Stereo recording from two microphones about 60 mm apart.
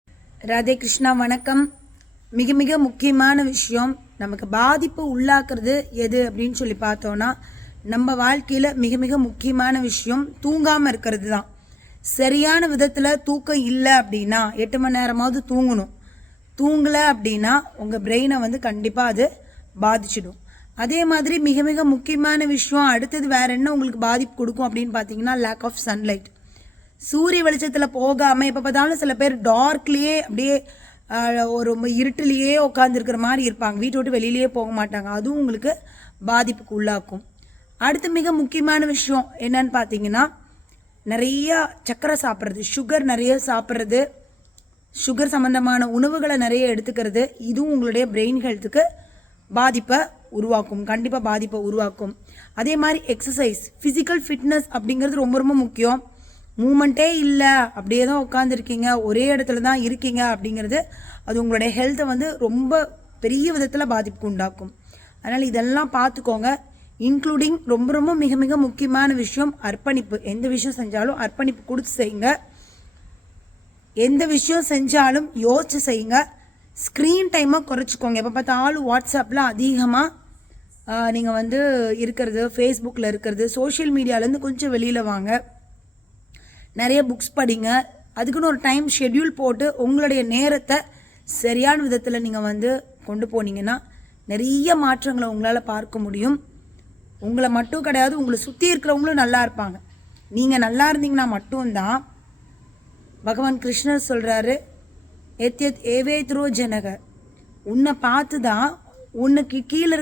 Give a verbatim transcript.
ராதே கிருஷ்ணா, வணக்கம். மிக மிக முக்கியமான விஷயம், நமக்கு பாதிப்பு உள்ளாக்குறது எது அப்படின்னு சொல்லி பார்த்தோன்னா, நம்ம வாழ்க்கையில் மிக மிக முக்கியமான விஷயம் தூங்காமல் இருக்கிறது தான். சரியான விதத்தில் தூக்கம் இல்லை அப்படின்னா எட்டு மணி நேரமாவது தூங்கணும். தூங்கலை அப்படின்னா உங்கள் பிரெயினை வந்து கண்டிப்பாக அது பாதிச்சிடும். அதே மாதிரி மிக மிக முக்கியமான விஷயம் அடுத்தது வேறு என்ன உங்களுக்கு பாதிப்பு கொடுக்கும் அப்படின்னு பார்த்தீங்கன்னா, லேக் ஆஃப் சன்லைட். சூரிய வெளிச்சத்தில் போகாமல் எப்போ பார்த்தாலும் சில பேர் டார்க்லேயே அப்படியே ஒரு ரொம்ப இருட்டிலேயே உட்காந்துருக்கிற மாதிரி இருப்பாங்க, வீட்டை விட்டு வெளியிலேயே போக மாட்டாங்க. அதுவும் உங்களுக்கு பாதிப்புக்கு உள்ளாக்கும். அடுத்து மிக முக்கியமான விஷயம் என்னன்னு பார்த்தீங்கன்னா, நிறையா சர்க்கரை சாப்பிட்றது, சுகர் நிறைய சாப்பிட்றது, சுகர் சம்மந்தமான உணவுகளை நிறைய எடுத்துக்கிறது, இதுவும் உங்களுடைய பிரெயின் ஹெல்த்துக்கு பாதிப்பை உருவாக்கும், கண்டிப்பாக பாதிப்பை உருவாக்கும். அதே மாதிரி எக்ஸசைஸ், ஃபிசிக்கல் ஃபிட்னஸ் அப்படிங்கிறது ரொம்ப ரொம்ப முக்கியம். மூமெண்ட்டே இல்லை, அப்படியே தான் உட்காந்துருக்கீங்க, ஒரே இடத்துல தான் இருக்கீங்க அப்படிங்கிறது அது உங்களுடைய ஹெல்த்தை வந்து ரொம்ப பெரிய விதத்தில் பாதிப்புக்கு உண்டாக்கும். அதனால் இதெல்லாம் பார்த்துக்கோங்க. இன்க்ளூடிங் ரொம்ப ரொம்ப மிக மிக முக்கியமான விஷயம் அர்ப்பணிப்பு. எந்த விஷயம் செஞ்சாலும் அர்ப்பணிப்பு கொடுத்து செய்யுங்க. எந்த விஷயம் செஞ்சாலும் யோசிச்சு செய்யுங்க. ஸ்க்ரீன் டைமை குறைச்சிக்கோங்க. எப்போ பார்த்தாலும் வாட்ஸ்அப்பில் அதிகமாக நீங்கள் வந்து இருக்கிறது, ஃபேஸ்புக்கில் இருக்கிறது, சோஷியல் மீடியாவிலேருந்து கொஞ்சம் வெளியில் வாங்க. நிறைய புக்ஸ் படிங்க. அதுக்குன்னு ஒரு டைம் ஷெட்யூல் போட்டு உங்களுடைய நேரத்தை சரியான விதத்தில் நீங்கள் வந்து கொண்டு போனீங்கன்னா நிறைய மாற்றங்களை உங்களால் பார்க்க முடியும். உங்களை மட்டும் கிடையாது, உங்களை சுற்றி இருக்கிறவங்களும் நல்லா இருப்பாங்க. நீங்கள் நல்லா இருந்தீங்கன்னா மட்டும்தான் பகவான் கிருஷ்ணர் சொல்கிறாரு, எத்யத் ஏவேத்ரோ ஜனக, உன்னை பார்த்து தான் உன்னுக்கு கீழே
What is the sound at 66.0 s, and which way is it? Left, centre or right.
A woman's voice, left.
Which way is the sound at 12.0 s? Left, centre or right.
Left.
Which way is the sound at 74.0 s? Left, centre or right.
Left.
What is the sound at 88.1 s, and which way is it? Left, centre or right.
A woman's voice, left.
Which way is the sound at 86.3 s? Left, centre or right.
Left.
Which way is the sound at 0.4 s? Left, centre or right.
Left.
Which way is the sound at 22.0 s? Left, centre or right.
Left.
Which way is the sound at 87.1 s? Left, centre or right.
Left.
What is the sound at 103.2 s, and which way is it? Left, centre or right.
Speech, left.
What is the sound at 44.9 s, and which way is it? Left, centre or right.
Speech, left.